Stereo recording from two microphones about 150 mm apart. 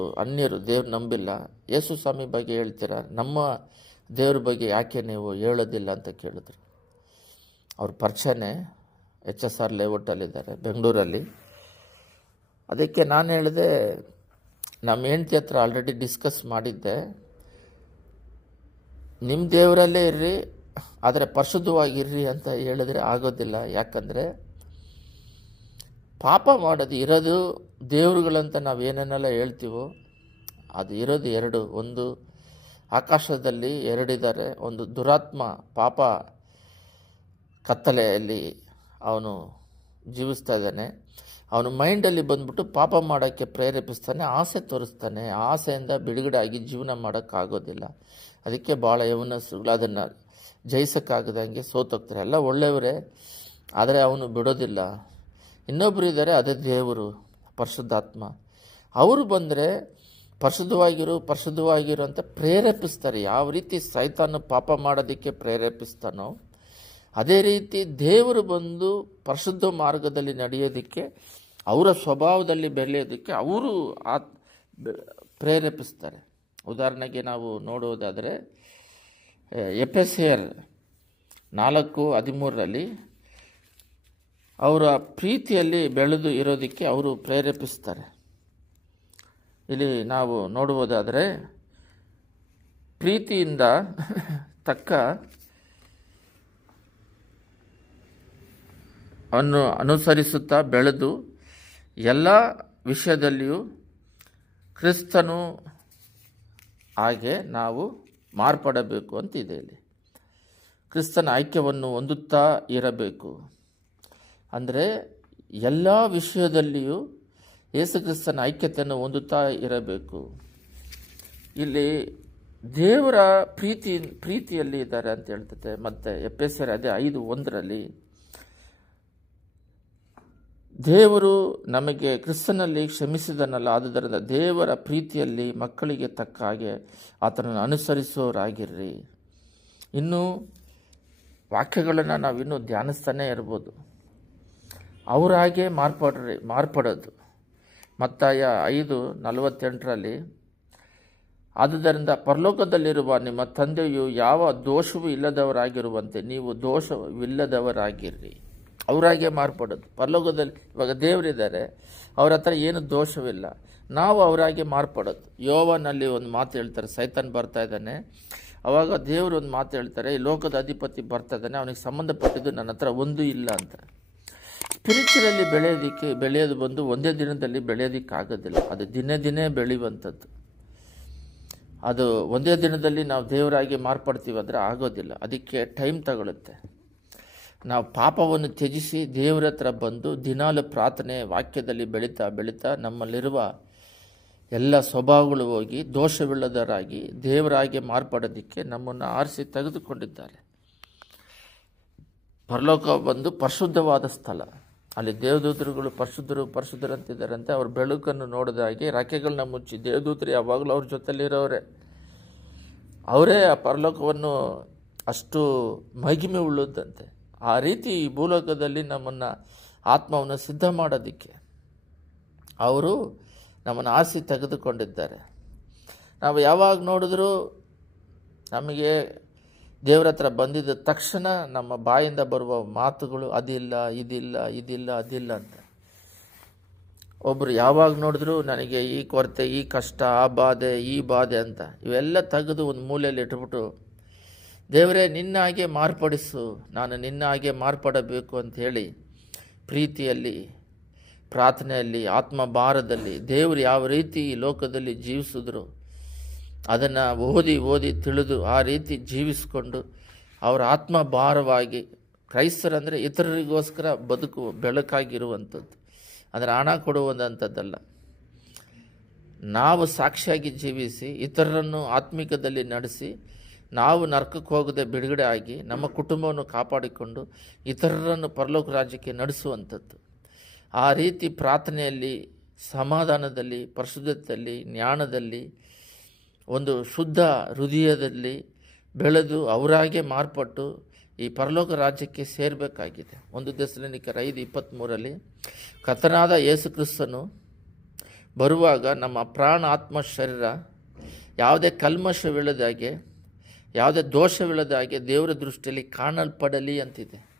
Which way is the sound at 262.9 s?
60° right (ahead or behind).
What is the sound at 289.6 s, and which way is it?
A man's voice, 55° right (ahead or behind).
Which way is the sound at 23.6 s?
25° right (ahead or behind).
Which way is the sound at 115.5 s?
25° right (ahead or behind).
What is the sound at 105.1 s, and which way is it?
A man's voice, 10° right (ahead or behind).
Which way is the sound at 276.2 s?
55° right (ahead or behind).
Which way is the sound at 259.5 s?
35° right (ahead or behind).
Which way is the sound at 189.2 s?
25° right (ahead or behind).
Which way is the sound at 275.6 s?
35° right (ahead or behind).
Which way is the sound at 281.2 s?
40° right (ahead or behind).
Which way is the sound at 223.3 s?
45° right (ahead or behind).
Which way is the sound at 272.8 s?
30° right (ahead or behind).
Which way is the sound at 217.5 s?
45° right (ahead or behind).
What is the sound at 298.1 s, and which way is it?
A man's voice, 55° right (ahead or behind).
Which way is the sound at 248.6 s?
50° right (ahead or behind).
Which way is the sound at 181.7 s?
25° right (ahead or behind).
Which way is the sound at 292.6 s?
55° right (ahead or behind).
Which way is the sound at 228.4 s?
40° right (ahead or behind).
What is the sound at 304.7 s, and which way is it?
Speech, 55° right (ahead or behind).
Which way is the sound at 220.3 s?
50° right (ahead or behind).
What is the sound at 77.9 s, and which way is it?
Speech, 65° right (ahead or behind).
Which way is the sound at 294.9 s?
55° right (ahead or behind).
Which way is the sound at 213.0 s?
40° right (ahead or behind).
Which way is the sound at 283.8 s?
30° right (ahead or behind).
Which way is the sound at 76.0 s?
55° right (ahead or behind).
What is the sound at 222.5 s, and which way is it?
Speech, 25° right (ahead or behind).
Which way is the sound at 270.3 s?
40° right (ahead or behind).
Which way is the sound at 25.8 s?
25° right (ahead or behind).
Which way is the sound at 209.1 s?
35° right (ahead or behind).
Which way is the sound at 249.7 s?
50° right (ahead or behind).